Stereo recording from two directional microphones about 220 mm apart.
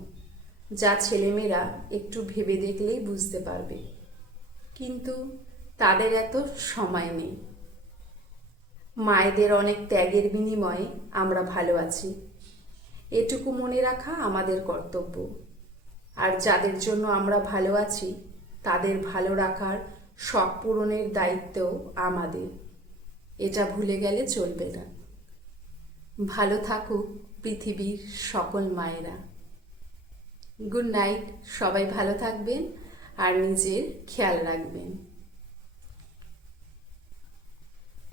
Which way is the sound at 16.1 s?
15° right (ahead or behind).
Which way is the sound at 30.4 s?
15° right (ahead or behind).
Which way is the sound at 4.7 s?
15° right (ahead or behind).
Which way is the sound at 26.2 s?
15° right (ahead or behind).